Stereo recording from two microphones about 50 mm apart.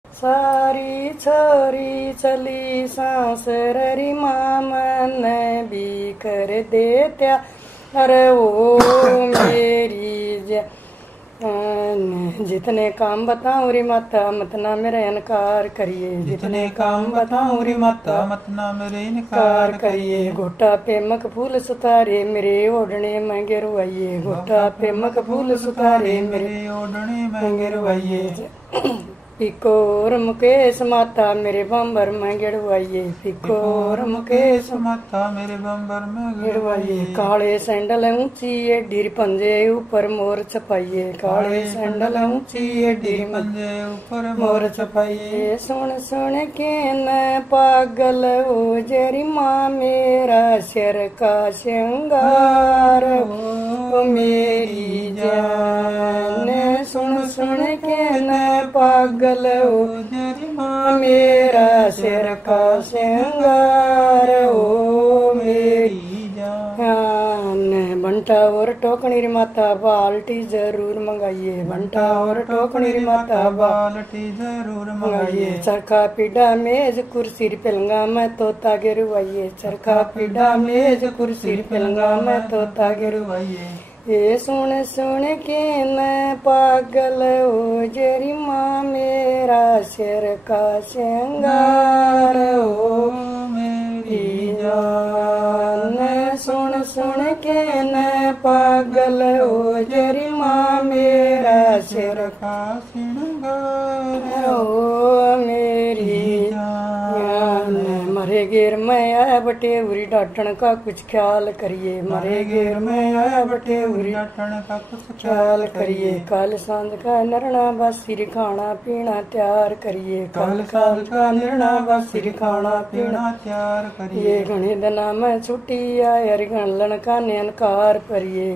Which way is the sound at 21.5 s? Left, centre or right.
Left.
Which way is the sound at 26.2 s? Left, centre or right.
Left.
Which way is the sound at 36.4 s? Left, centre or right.
Left.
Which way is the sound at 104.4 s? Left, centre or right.
Left.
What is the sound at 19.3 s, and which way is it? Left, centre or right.
Female singing, left.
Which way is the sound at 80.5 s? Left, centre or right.
Left.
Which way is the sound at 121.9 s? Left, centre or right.
Left.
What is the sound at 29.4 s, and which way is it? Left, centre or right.
A woman's voice, left.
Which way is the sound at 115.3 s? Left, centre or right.
Left.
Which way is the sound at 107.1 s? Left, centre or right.
Left.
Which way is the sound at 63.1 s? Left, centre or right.
Left.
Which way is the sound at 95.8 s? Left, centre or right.
Left.